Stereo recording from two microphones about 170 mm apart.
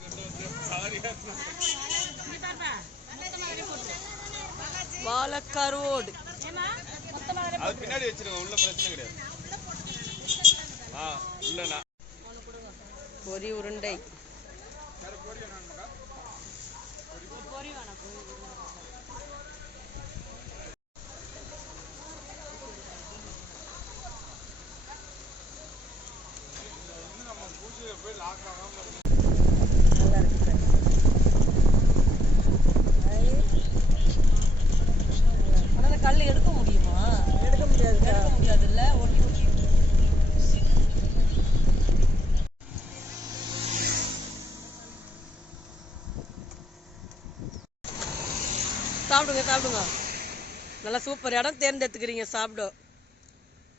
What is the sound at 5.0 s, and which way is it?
Speech, centre (ahead or behind).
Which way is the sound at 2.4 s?
90° right.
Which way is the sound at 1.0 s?
30° right (ahead or behind).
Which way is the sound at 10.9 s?
5° right (ahead or behind).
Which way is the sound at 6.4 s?
85° right.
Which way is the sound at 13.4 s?
10° left (ahead or behind).